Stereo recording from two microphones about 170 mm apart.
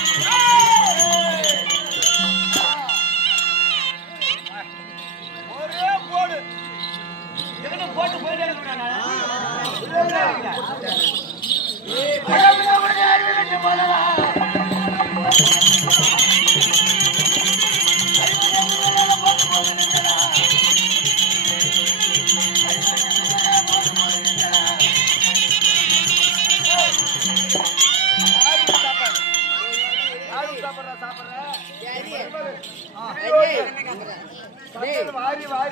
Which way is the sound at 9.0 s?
50° left (ahead or behind).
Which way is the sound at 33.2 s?
50° right (ahead or behind).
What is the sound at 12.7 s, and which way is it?
Music, 45° left (ahead or behind).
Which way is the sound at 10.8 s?
15° left (ahead or behind).